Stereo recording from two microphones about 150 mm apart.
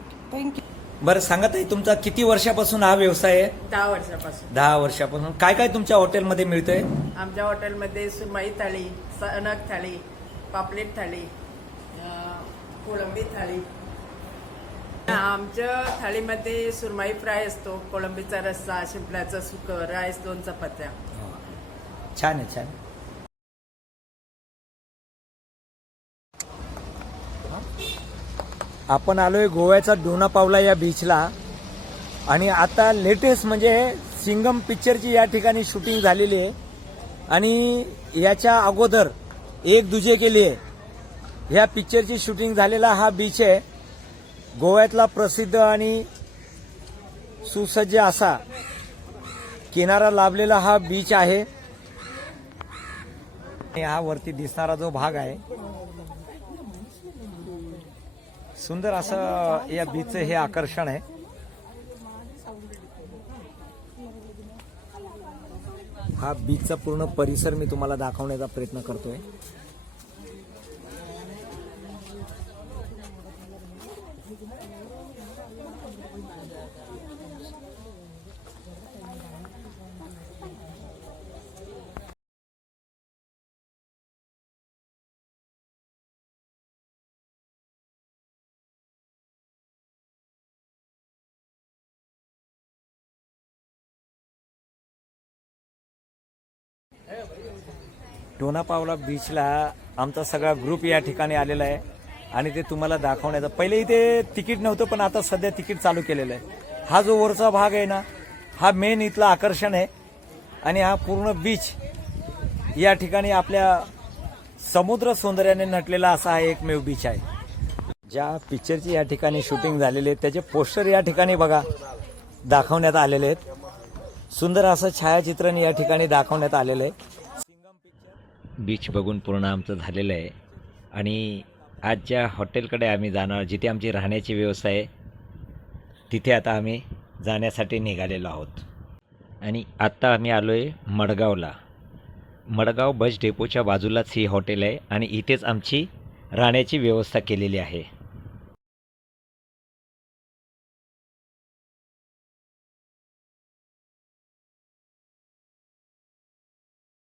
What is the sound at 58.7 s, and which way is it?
Speech, centre (ahead or behind).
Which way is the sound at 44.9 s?
25° right (ahead or behind).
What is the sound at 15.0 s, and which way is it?
A man's voice, centre (ahead or behind).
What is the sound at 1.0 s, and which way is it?
A man's voice, centre (ahead or behind).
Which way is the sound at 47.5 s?
30° right (ahead or behind).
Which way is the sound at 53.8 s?
Centre (ahead or behind).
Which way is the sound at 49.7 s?
30° right (ahead or behind).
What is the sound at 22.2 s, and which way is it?
A man's voice, 5° right (ahead or behind).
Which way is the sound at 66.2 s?
25° right (ahead or behind).